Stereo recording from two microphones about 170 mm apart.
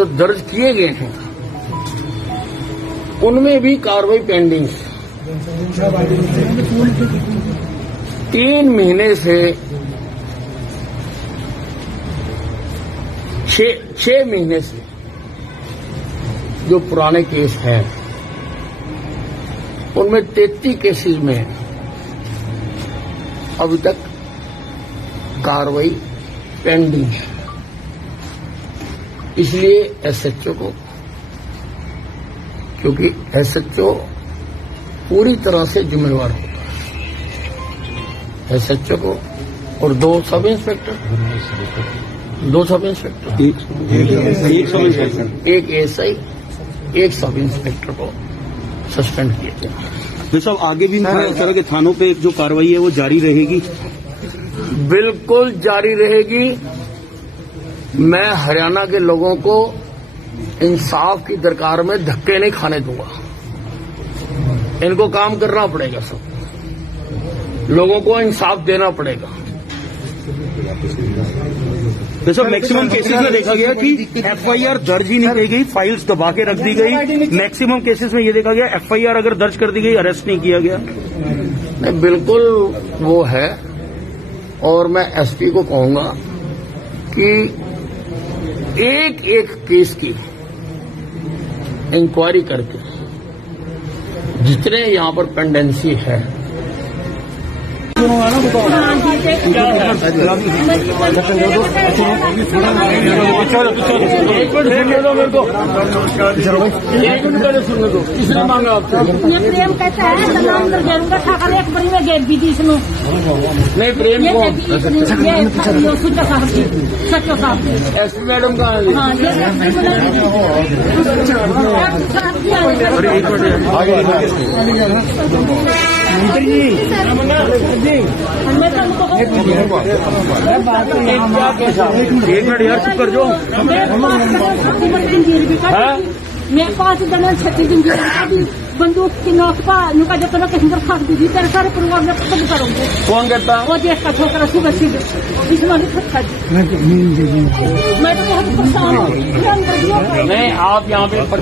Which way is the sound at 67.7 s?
15° right (ahead or behind).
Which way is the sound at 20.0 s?
15° right (ahead or behind).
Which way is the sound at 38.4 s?
20° right (ahead or behind).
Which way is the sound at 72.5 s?
20° left (ahead or behind).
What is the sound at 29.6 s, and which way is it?
Speech, 35° right (ahead or behind).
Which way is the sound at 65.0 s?
20° right (ahead or behind).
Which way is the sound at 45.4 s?
20° right (ahead or behind).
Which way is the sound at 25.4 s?
20° right (ahead or behind).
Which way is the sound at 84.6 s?
20° right (ahead or behind).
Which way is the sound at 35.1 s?
20° right (ahead or behind).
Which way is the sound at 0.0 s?
20° right (ahead or behind).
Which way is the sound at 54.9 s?
15° right (ahead or behind).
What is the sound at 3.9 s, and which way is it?
A man's voice, 20° right (ahead or behind).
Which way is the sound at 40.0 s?
Centre (ahead or behind).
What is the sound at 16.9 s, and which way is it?
A man's voice, 20° right (ahead or behind).